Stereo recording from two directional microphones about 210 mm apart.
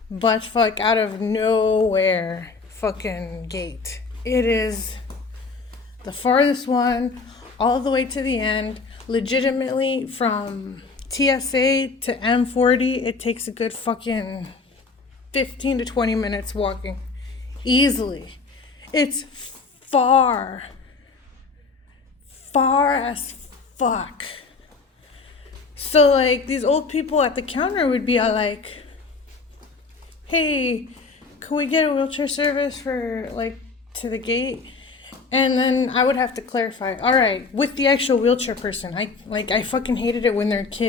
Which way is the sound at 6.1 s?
25° left (ahead or behind).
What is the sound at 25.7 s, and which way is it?
A woman's voice, 30° left (ahead or behind).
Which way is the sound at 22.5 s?
30° left (ahead or behind).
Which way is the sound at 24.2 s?
25° left (ahead or behind).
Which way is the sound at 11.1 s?
15° left (ahead or behind).